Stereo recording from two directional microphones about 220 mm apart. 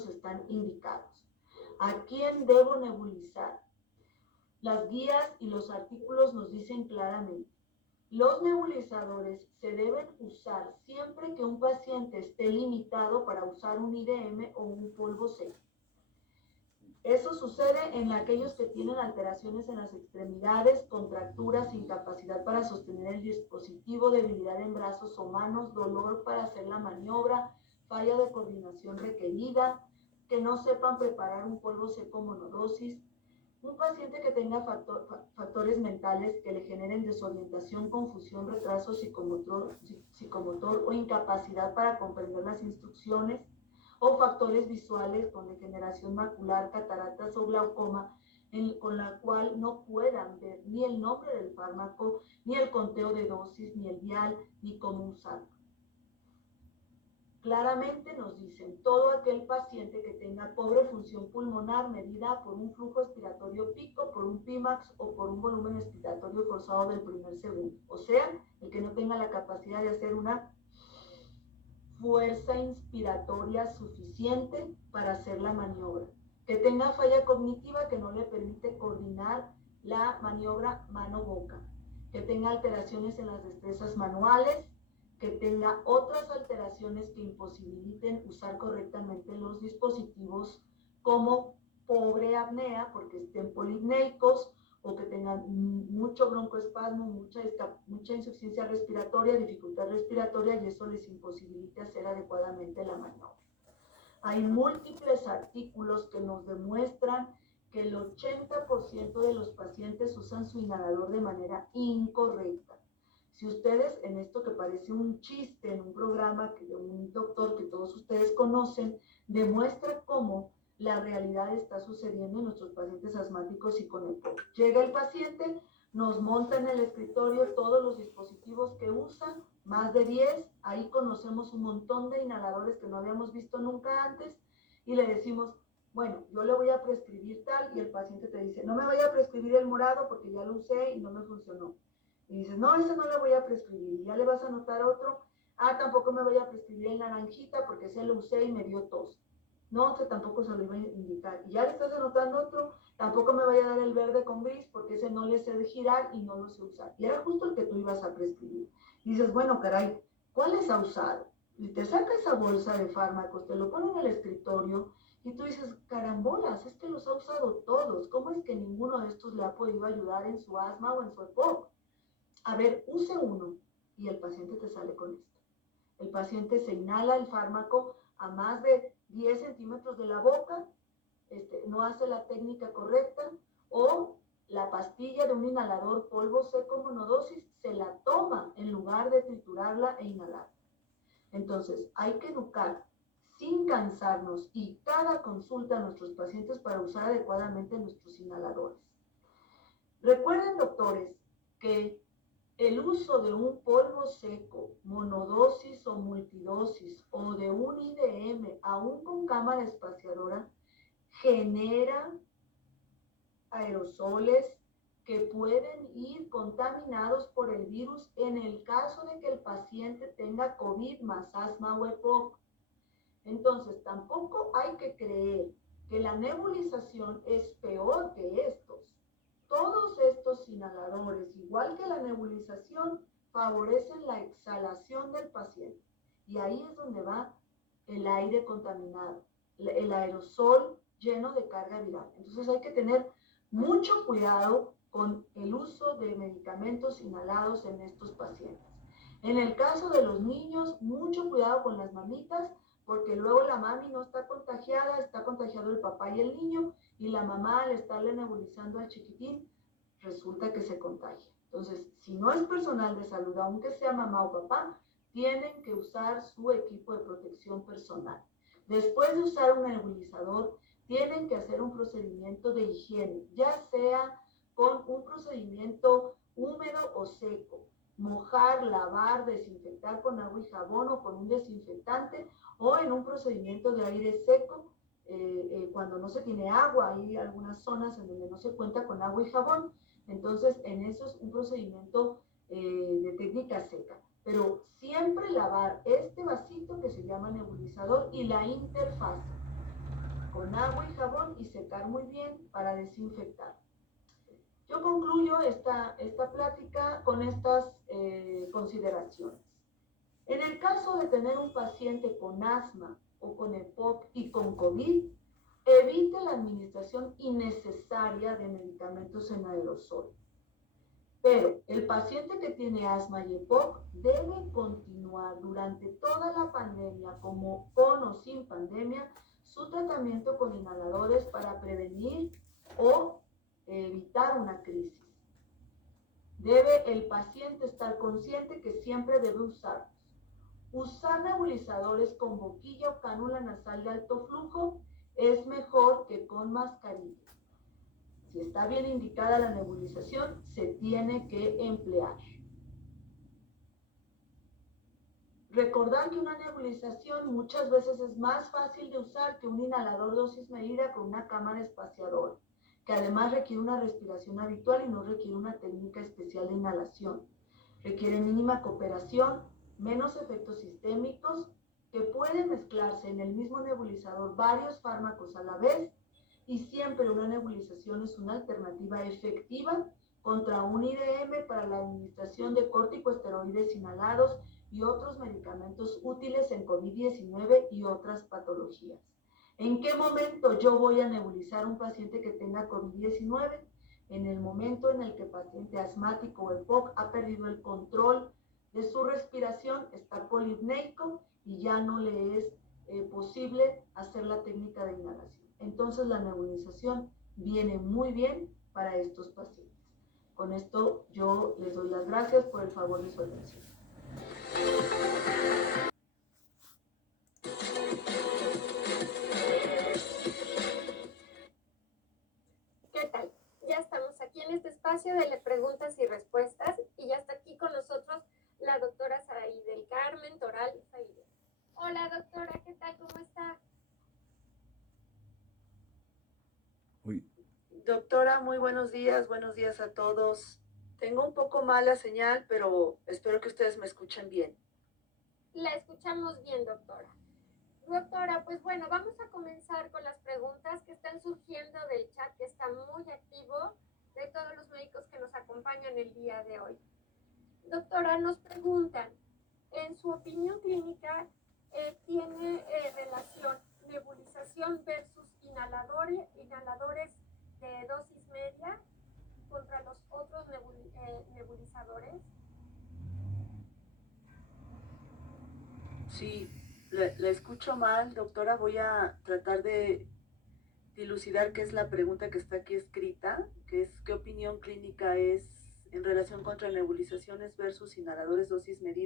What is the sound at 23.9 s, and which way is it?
Speech, 50° left (ahead or behind).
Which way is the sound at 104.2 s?
50° left (ahead or behind).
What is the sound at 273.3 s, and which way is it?
A woman's voice, 50° left (ahead or behind).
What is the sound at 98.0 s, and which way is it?
Speech, 50° left (ahead or behind).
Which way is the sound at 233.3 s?
50° left (ahead or behind).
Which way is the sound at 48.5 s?
50° left (ahead or behind).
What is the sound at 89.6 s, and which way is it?
Speech, 50° left (ahead or behind).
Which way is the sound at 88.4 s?
50° left (ahead or behind).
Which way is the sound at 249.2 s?
50° left (ahead or behind).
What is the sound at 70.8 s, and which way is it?
Snort, 50° left (ahead or behind).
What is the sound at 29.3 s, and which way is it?
Speech, 50° left (ahead or behind).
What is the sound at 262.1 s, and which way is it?
A woman's voice, 50° left (ahead or behind).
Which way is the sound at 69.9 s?
50° left (ahead or behind).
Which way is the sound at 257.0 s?
50° left (ahead or behind).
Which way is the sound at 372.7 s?
50° left (ahead or behind).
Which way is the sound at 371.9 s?
50° left (ahead or behind).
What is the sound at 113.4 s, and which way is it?
Speech, 50° left (ahead or behind).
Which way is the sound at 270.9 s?
50° left (ahead or behind).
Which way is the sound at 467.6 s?
50° left (ahead or behind).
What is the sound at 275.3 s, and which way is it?
A woman's voice, 50° left (ahead or behind).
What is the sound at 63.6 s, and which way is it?
Speech, 50° left (ahead or behind).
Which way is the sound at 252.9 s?
50° left (ahead or behind).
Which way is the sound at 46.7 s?
50° left (ahead or behind).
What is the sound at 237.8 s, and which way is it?
A woman's voice, 50° left (ahead or behind).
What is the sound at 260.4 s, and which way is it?
A woman's voice, 50° left (ahead or behind).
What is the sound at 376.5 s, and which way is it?
Speech, 50° left (ahead or behind).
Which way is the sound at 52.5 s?
50° left (ahead or behind).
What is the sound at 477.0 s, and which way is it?
Speech, 50° left (ahead or behind).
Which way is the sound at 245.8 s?
50° left (ahead or behind).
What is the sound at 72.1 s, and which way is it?
Speech, 50° left (ahead or behind).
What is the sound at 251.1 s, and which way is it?
A woman's voice, 50° left (ahead or behind).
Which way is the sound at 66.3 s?
50° left (ahead or behind).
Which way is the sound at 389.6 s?
50° left (ahead or behind).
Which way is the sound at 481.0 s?
50° left (ahead or behind).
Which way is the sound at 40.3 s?
50° left (ahead or behind).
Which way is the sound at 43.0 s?
50° left (ahead or behind).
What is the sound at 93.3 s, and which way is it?
Speech, 50° left (ahead or behind).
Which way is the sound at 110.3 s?
45° left (ahead or behind).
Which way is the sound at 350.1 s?
50° left (ahead or behind).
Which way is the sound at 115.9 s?
50° left (ahead or behind).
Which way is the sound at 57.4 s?
50° left (ahead or behind).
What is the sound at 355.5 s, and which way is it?
A woman's voice, 50° left (ahead or behind).